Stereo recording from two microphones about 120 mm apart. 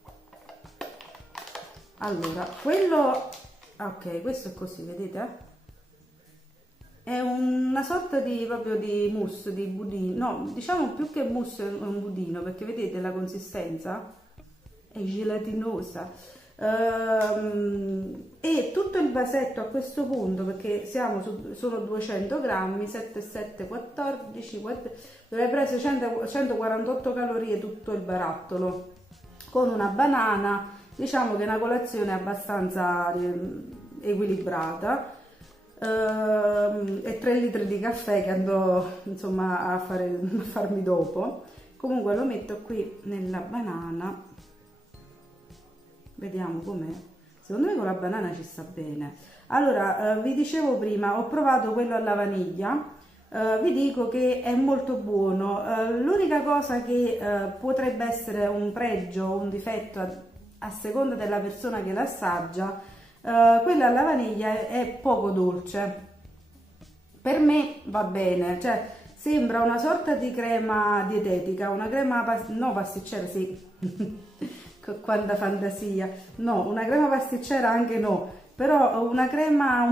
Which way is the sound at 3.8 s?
10° left (ahead or behind).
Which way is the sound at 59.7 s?
20° left (ahead or behind).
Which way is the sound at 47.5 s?
10° left (ahead or behind).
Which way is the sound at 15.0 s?
10° left (ahead or behind).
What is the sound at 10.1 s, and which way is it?
Speech, 5° left (ahead or behind).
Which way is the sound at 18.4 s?
15° left (ahead or behind).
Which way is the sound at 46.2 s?
5° left (ahead or behind).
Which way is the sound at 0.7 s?
Centre (ahead or behind).